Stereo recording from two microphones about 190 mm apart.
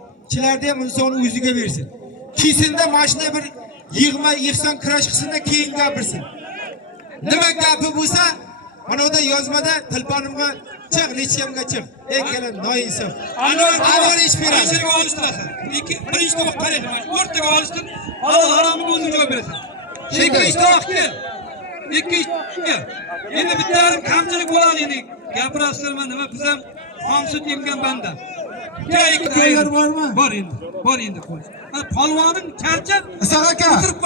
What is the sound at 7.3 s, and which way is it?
A man's voice, 50° left (ahead or behind).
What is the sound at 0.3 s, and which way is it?
A man's voice, 40° left (ahead or behind).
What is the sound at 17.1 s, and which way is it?
A man's voice, 50° left (ahead or behind).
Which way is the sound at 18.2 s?
55° left (ahead or behind).